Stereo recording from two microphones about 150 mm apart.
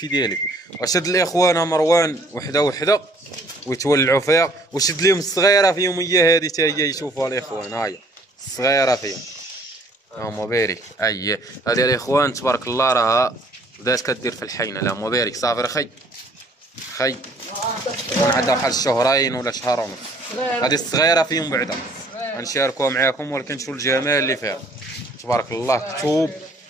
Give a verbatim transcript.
كي ديالك. وشد الاخوان مروان وحده وحده ويتولعوا فيها، وشد لهم الصغيره فيهم هي هذه حتى هي يشوفوها الاخوان. ها هي الصغيره فيهم هما بارك. اي هذه الاخوان تبارك الله راها بدات كدير في الحينه. اللهم بارك. صافي خي خي ونعدها واحد شهرين ولا شهر ونص. هذه الصغيره فيهم بعدا غنشاركوها معاكم، ولكن شوف الجمال اللي فيها تبارك الله. كتوب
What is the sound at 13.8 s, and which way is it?
Speech, 20° left (ahead or behind).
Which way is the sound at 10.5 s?
20° left (ahead or behind).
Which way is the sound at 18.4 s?
25° left (ahead or behind).